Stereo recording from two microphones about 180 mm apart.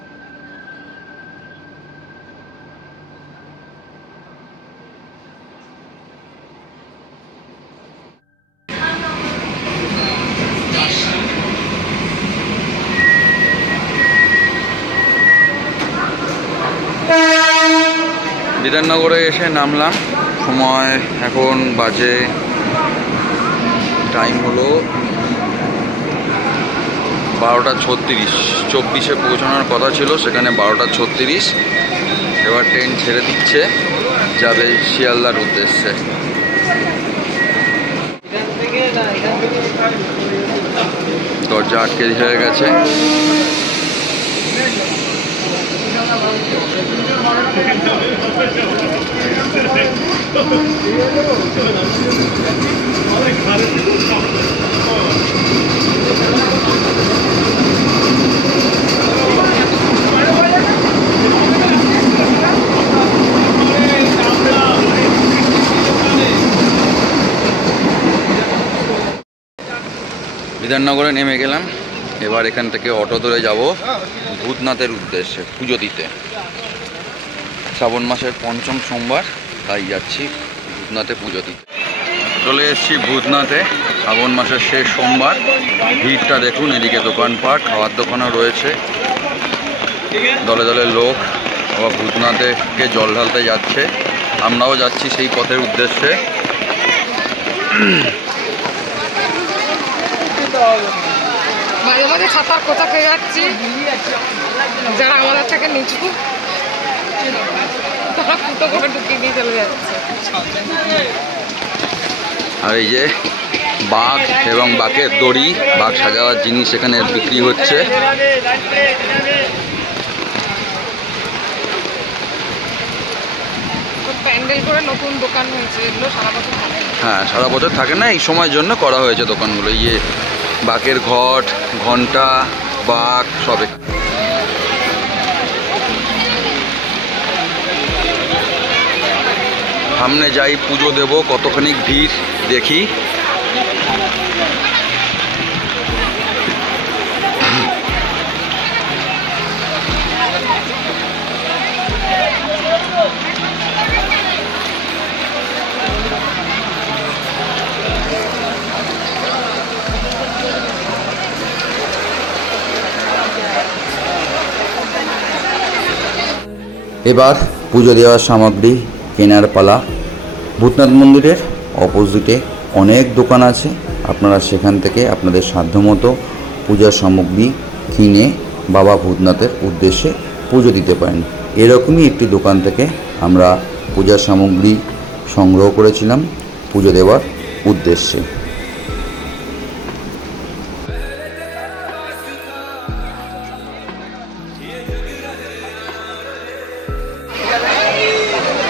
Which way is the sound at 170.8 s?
10° right (ahead or behind).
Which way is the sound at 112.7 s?
10° left (ahead or behind).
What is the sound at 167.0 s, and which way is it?
Speech, 20° right (ahead or behind).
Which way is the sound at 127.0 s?
10° left (ahead or behind).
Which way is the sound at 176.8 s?
15° right (ahead or behind).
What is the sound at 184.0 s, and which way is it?
A man's voice, 15° right (ahead or behind).